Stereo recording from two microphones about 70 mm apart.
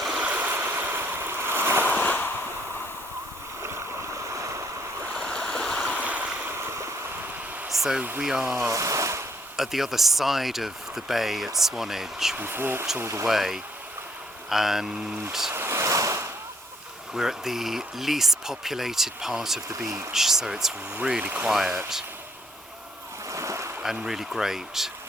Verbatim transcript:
So we are at the other side of the bay at Swanage. We've walked all the way and we're at the least populated part of the beach, so it's really quiet and really great.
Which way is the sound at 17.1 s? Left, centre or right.
Centre.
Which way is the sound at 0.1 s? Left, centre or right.
Right.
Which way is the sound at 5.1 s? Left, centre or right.
Centre.